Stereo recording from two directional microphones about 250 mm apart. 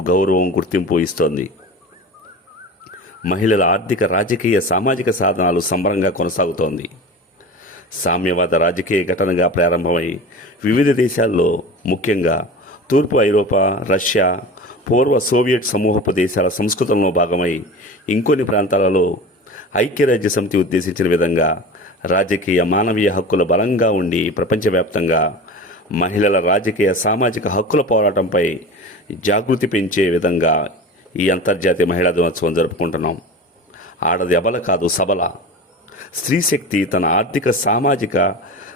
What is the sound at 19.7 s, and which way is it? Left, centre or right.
Speech, left.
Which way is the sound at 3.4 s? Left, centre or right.
Left.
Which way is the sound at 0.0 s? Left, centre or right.
Left.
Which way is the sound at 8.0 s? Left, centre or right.
Left.